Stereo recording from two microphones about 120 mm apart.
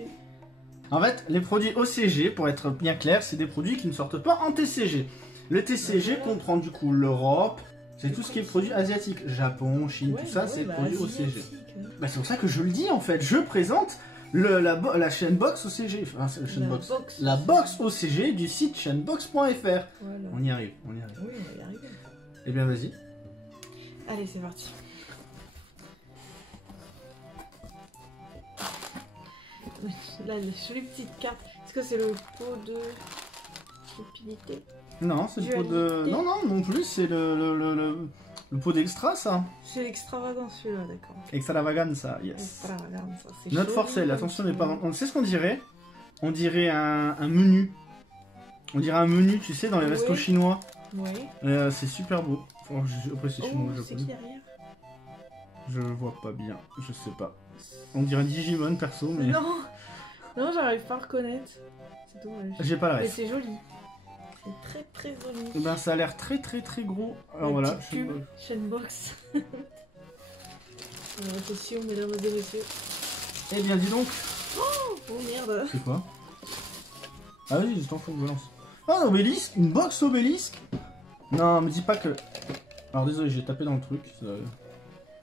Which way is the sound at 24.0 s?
55° right (ahead or behind).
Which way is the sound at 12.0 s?
30° left (ahead or behind).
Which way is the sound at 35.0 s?
25° left (ahead or behind).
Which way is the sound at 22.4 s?
20° left (ahead or behind).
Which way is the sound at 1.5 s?
20° left (ahead or behind).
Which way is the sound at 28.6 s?
10° right (ahead or behind).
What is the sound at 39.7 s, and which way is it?
Speech, 40° right (ahead or behind).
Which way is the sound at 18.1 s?
20° left (ahead or behind).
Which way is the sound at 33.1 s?
5° right (ahead or behind).